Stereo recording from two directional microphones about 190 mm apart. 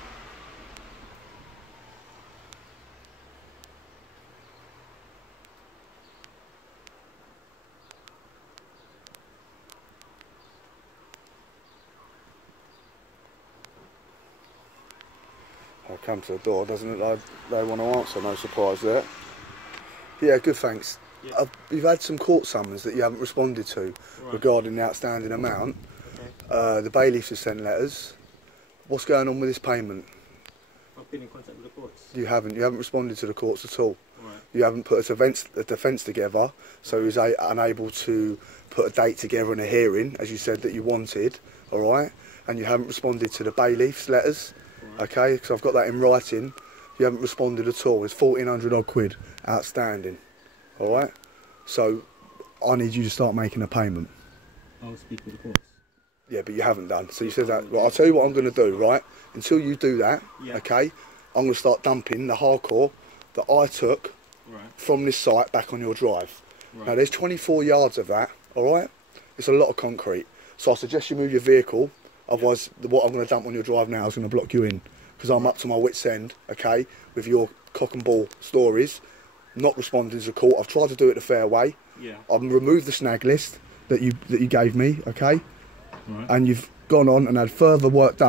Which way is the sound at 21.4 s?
55° right (ahead or behind).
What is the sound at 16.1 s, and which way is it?
Speech, 45° right (ahead or behind).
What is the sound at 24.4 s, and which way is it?
Speech, 40° right (ahead or behind).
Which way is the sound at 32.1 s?
55° right (ahead or behind).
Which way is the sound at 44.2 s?
50° right (ahead or behind).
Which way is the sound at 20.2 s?
50° right (ahead or behind).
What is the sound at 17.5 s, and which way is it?
Speech, 30° right (ahead or behind).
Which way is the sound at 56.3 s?
45° right (ahead or behind).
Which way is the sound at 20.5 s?
65° right (ahead or behind).